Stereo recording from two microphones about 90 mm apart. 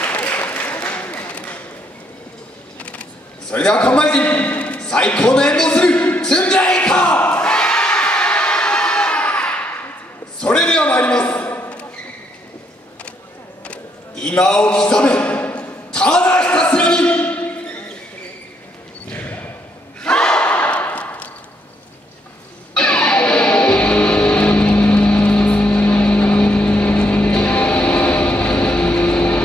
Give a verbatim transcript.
それでは乾杯人、最高の演舞をする準備はいいか。それでは参ります。今を刻め、ただひたすらに。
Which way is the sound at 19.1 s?
20° left (ahead or behind).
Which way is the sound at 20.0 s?
10° left (ahead or behind).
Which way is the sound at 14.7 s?
10° left (ahead or behind).